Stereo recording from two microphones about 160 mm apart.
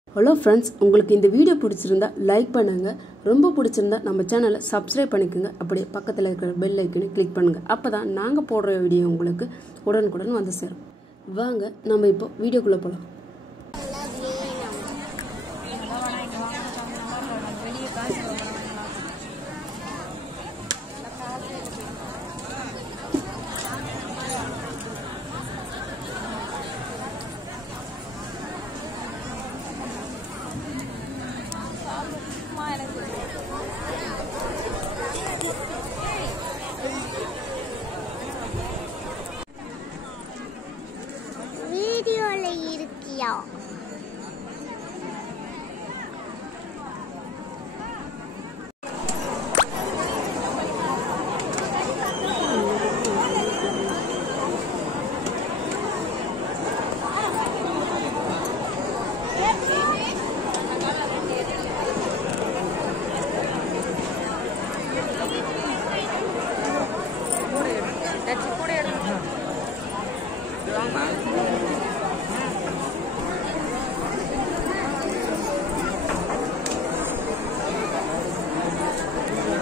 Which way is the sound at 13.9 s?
Centre (ahead or behind).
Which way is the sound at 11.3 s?
30° left (ahead or behind).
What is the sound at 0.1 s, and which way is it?
A woman's voice, 15° left (ahead or behind).